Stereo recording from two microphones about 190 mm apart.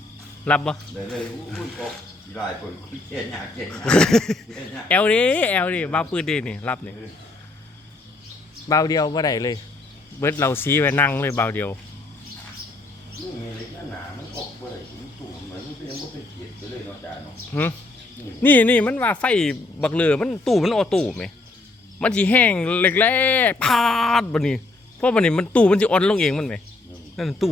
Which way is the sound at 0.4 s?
5° left (ahead or behind).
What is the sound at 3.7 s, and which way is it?
Speech, 5° left (ahead or behind).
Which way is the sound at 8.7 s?
20° left (ahead or behind).